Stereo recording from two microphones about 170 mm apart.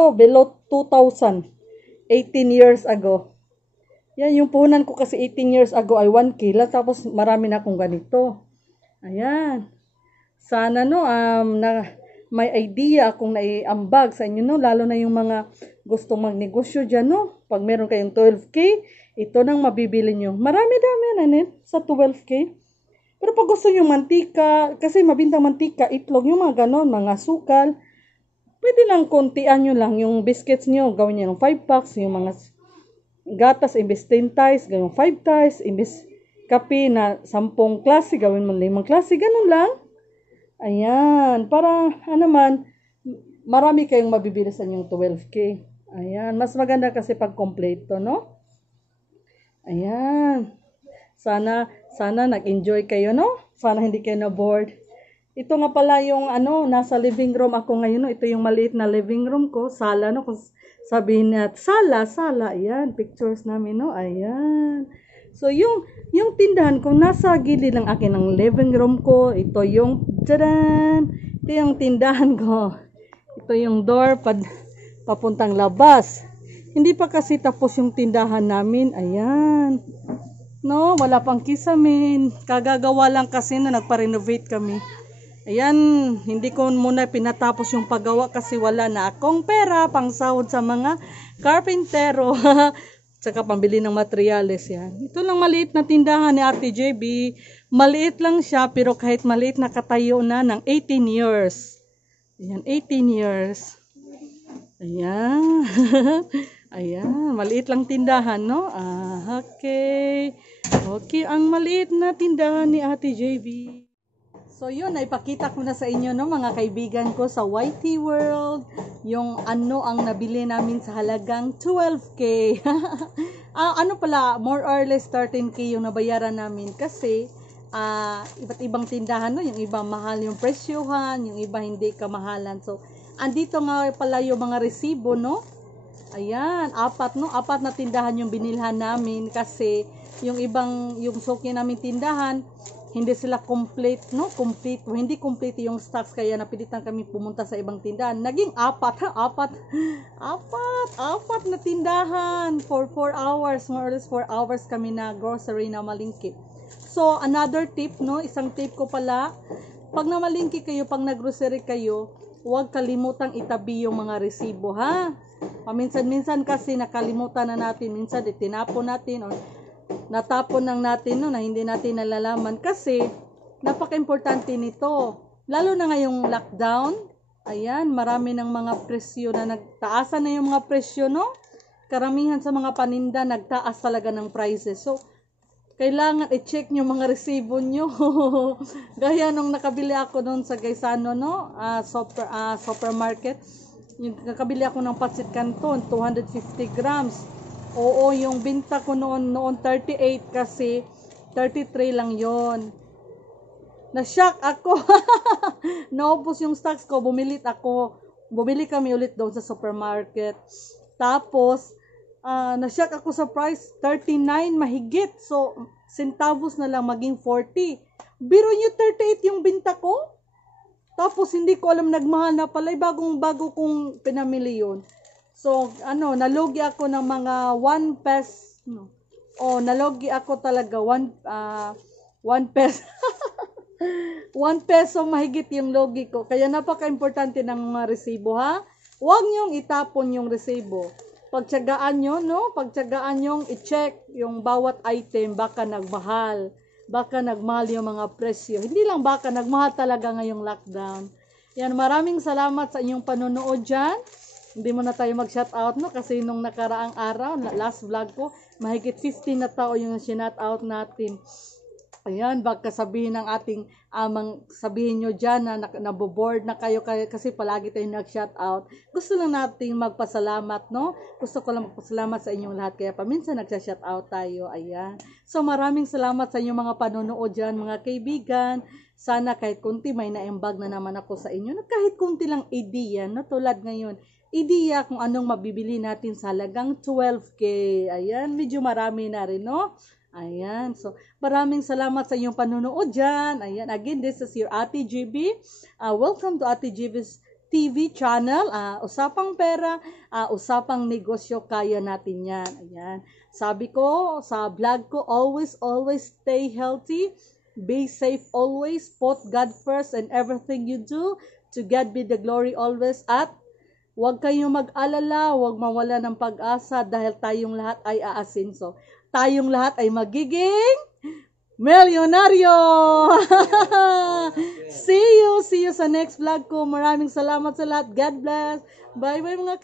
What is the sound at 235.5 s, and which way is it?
A woman's voice, centre (ahead or behind).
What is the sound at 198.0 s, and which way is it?
A woman's voice, centre (ahead or behind).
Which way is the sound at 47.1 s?
10° left (ahead or behind).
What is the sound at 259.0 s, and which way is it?
Speech, centre (ahead or behind).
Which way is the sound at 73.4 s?
Centre (ahead or behind).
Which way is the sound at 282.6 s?
5° left (ahead or behind).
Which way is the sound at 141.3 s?
Centre (ahead or behind).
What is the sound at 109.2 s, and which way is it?
Speech, centre (ahead or behind).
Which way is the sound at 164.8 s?
Centre (ahead or behind).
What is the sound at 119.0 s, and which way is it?
Speech, centre (ahead or behind).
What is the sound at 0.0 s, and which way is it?
Speech, 15° left (ahead or behind).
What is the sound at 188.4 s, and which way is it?
A woman's voice, centre (ahead or behind).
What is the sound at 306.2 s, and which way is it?
Speech, 5° left (ahead or behind).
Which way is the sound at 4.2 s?
15° left (ahead or behind).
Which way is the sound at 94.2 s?
5° right (ahead or behind).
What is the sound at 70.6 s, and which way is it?
Female singing, 5° left (ahead or behind).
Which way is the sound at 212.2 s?
Centre (ahead or behind).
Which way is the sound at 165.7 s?
Centre (ahead or behind).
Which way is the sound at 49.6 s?
15° left (ahead or behind).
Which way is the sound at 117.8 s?
Centre (ahead or behind).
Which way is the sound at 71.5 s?
5° left (ahead or behind).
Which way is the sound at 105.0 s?
Centre (ahead or behind).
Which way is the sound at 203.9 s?
Centre (ahead or behind).